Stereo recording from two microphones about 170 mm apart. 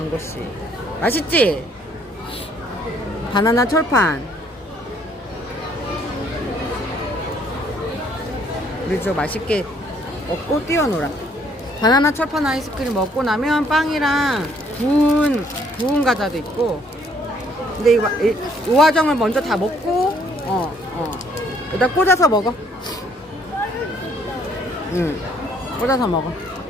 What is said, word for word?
망고씨 맛있지? 바나나 철판 우리 저 맛있게 먹고 뛰어놀아. 바나나 철판 아이스크림 먹고 나면 빵이랑 구운 구운 과자도 있고. 근데 이거 이, 이 과정을 먼저 다 먹고 어 어 일단 꽂아서 먹어. 응 꽂아서 먹어.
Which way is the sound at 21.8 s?
15° left (ahead or behind).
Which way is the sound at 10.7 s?
15° left (ahead or behind).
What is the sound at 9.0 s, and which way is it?
Speech, 10° left (ahead or behind).